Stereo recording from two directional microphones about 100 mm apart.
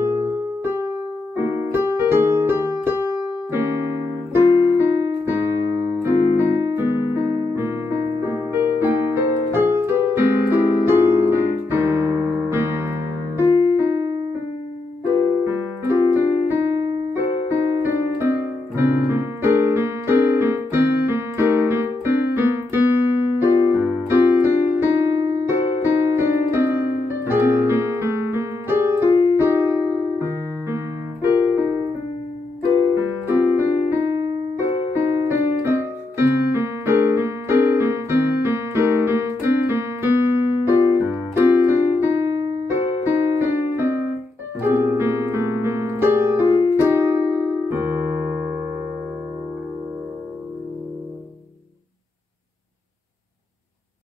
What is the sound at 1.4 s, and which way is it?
Music, 25° right (ahead or behind).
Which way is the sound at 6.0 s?
25° right (ahead or behind).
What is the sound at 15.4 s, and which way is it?
Piano, 25° right (ahead or behind).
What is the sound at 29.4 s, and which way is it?
Music, 25° right (ahead or behind).